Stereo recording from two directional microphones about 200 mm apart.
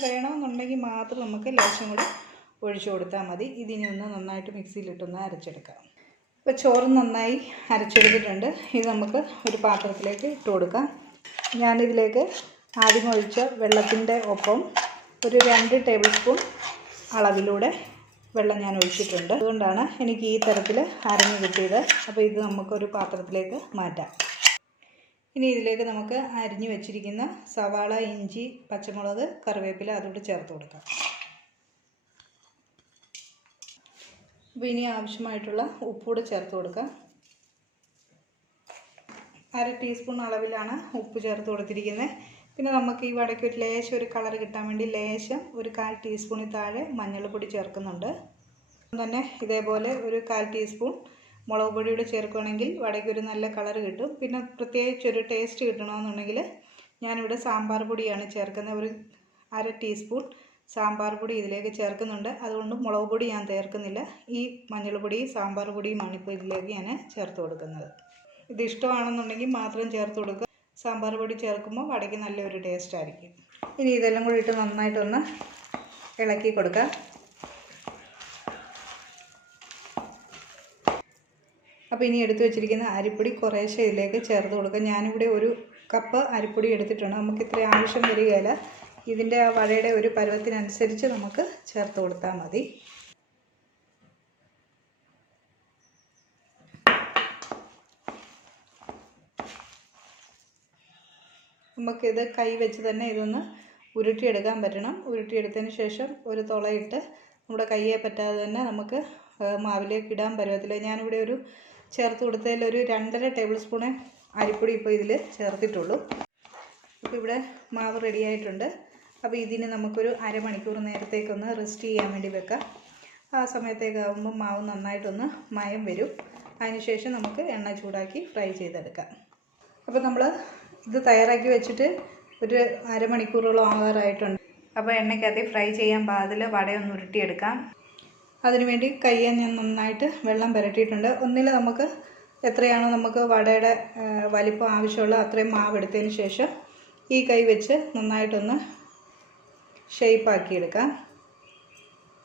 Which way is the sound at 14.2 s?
10° right (ahead or behind).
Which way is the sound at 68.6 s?
35° right (ahead or behind).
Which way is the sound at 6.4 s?
40° right (ahead or behind).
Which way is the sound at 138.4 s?
45° right (ahead or behind).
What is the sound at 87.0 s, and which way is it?
Speech, 40° right (ahead or behind).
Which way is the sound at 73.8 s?
40° right (ahead or behind).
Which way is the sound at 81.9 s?
40° right (ahead or behind).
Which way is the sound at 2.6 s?
40° right (ahead or behind).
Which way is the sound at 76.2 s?
45° right (ahead or behind).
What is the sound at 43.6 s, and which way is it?
A woman's voice, 30° right (ahead or behind).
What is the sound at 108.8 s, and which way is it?
Speech, 30° right (ahead or behind).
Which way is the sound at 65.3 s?
30° right (ahead or behind).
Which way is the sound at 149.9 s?
45° right (ahead or behind).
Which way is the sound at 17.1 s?
20° right (ahead or behind).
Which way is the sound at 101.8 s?
35° right (ahead or behind).